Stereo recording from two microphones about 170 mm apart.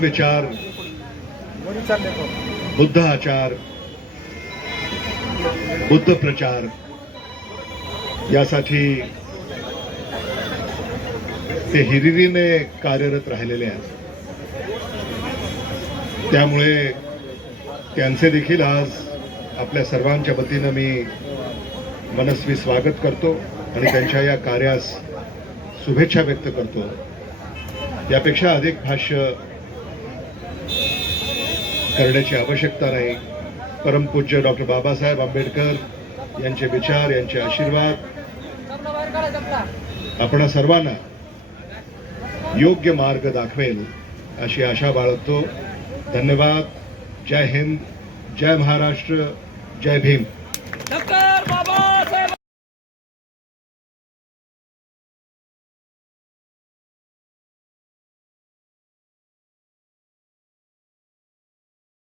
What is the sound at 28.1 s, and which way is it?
A man's voice, 60° left (ahead or behind).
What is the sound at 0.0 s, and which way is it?
A man's voice, 60° left (ahead or behind).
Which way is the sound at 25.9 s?
60° left (ahead or behind).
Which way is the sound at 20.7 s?
60° left (ahead or behind).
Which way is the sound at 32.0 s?
60° left (ahead or behind).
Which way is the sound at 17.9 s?
55° left (ahead or behind).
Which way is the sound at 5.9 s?
60° left (ahead or behind).